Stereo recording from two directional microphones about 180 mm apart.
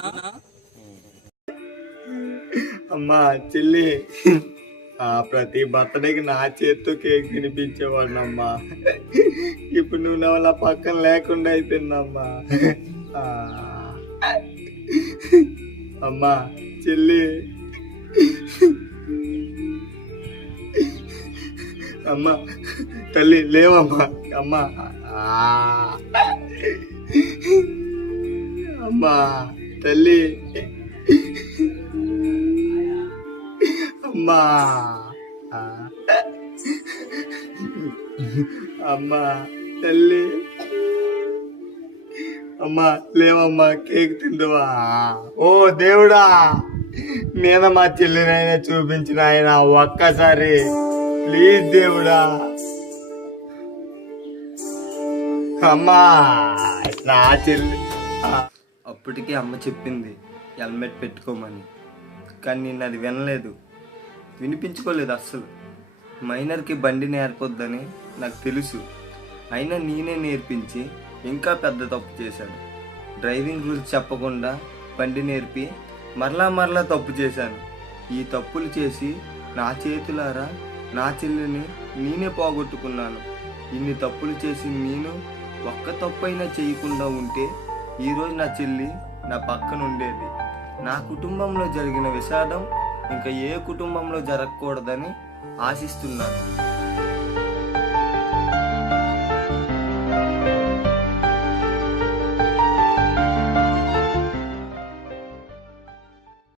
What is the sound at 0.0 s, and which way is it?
Speech, 30° right (ahead or behind).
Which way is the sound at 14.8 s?
65° right (ahead or behind).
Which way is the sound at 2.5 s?
70° right (ahead or behind).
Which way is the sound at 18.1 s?
65° right (ahead or behind).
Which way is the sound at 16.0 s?
65° right (ahead or behind).